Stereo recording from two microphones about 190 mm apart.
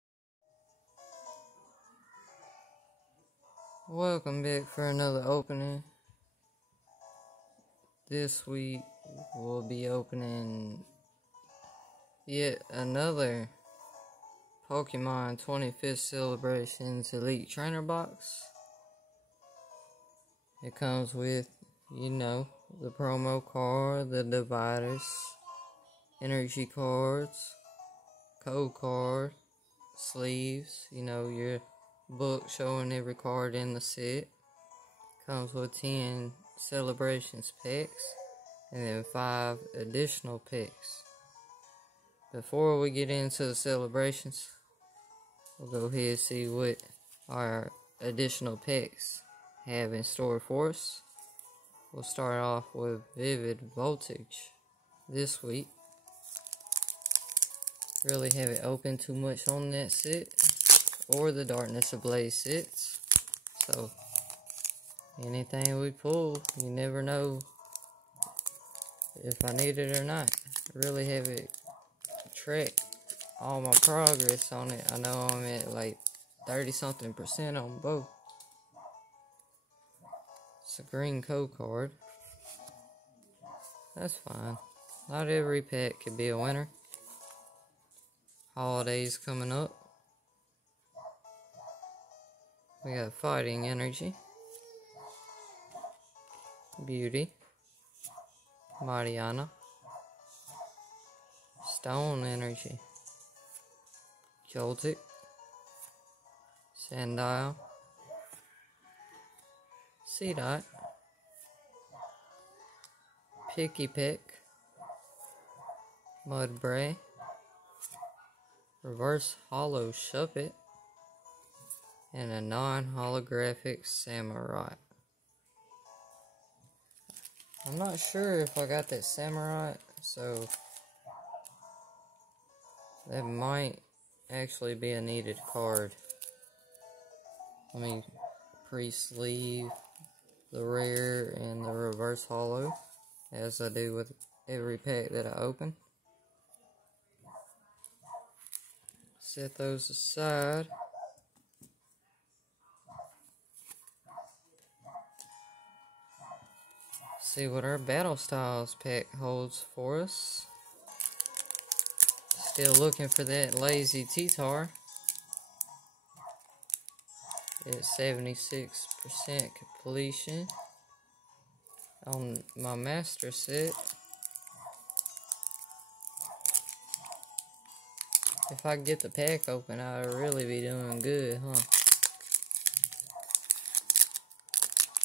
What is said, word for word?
Welcome back for another opening. This week we'll be opening yet another Pokemon twenty-fifth Celebrations Elite Trainer Box. It comes with, you know, the promo card, the dividers, energy cards, code card, sleeves, you know, your book showing every card in the set. Comes with ten Celebrations packs and then five additional packs. Before we get into the celebrations, we'll go ahead and see what our additional packs have in store for us. We'll start off with Vivid Voltage this week. Really haven't opened too much on that set or the Darkness Ablaze sets, so anything we pull, you never know if I need it or not. Really haven't tracked all my progress on it. I know I'm at like thirty something percent on both. It's a green code card. That's fine. Not every pack could be a winner. Holidays coming up. We got Fighting Energy, Beauty, Mariana, Stone Energy, Joltik, Sandile, Seedot, Pikipek, Mudbray, Reverse Holo Shuppet, and a non-holographic Samurai. I'm not sure if I got that Samurai, so that might actually be a needed card. Let me pre-sleeve the rare and the reverse holo, as I do with every pack that I open. Set those aside. See what our Battle Styles pack holds for us. Still looking for that Lazy T-Tar. It's seventy-six percent completion on my master set. If I get the pack open, I'll really be doing good, huh?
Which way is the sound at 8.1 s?
10° left (ahead or behind).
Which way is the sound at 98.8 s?
10° right (ahead or behind).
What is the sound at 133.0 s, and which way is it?
Speech, 10° right (ahead or behind).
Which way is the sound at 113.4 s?
5° right (ahead or behind).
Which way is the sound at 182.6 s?
10° right (ahead or behind).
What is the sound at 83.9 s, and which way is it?
Speech, 10° right (ahead or behind).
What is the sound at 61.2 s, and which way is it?
Speech, 5° right (ahead or behind).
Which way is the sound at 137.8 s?
25° right (ahead or behind).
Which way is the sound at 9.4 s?
5° left (ahead or behind).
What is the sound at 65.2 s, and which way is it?
Speech, 5° right (ahead or behind).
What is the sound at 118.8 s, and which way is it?
Speech, 5° right (ahead or behind).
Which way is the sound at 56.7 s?
20° right (ahead or behind).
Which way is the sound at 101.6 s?
5° right (ahead or behind).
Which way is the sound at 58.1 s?
5° right (ahead or behind).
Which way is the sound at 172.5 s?
Centre (ahead or behind).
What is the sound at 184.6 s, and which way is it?
Crushing, 20° right (ahead or behind).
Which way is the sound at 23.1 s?
10° left (ahead or behind).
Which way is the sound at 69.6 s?
15° right (ahead or behind).